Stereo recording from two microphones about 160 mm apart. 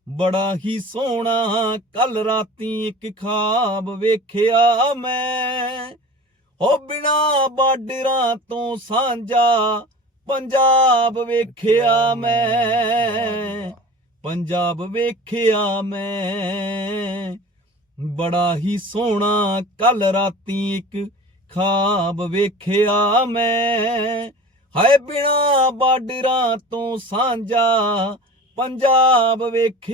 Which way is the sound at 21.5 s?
30° right (ahead or behind).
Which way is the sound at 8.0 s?
30° right (ahead or behind).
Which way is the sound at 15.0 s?
35° right (ahead or behind).